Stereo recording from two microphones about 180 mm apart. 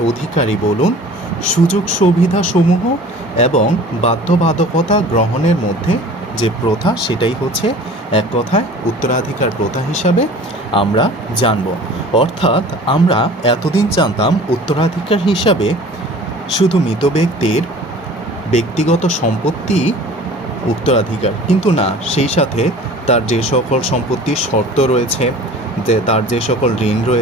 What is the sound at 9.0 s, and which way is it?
Speech, 45° left (ahead or behind).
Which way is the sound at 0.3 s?
40° left (ahead or behind).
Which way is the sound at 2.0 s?
30° left (ahead or behind).